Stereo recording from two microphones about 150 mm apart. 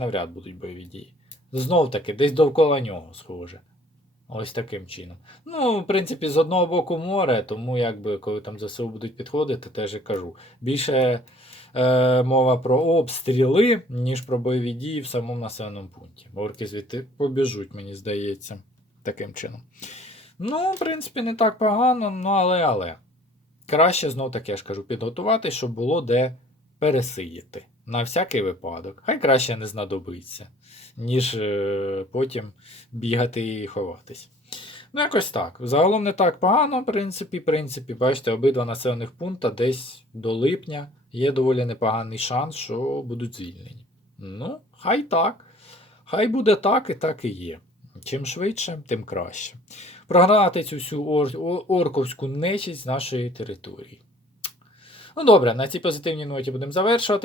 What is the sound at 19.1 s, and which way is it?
Speech, 60° left (ahead or behind).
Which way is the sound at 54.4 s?
40° left (ahead or behind).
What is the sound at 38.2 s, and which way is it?
Speech, 35° left (ahead or behind).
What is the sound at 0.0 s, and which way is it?
Speech, 40° left (ahead or behind).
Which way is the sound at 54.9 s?
35° left (ahead or behind).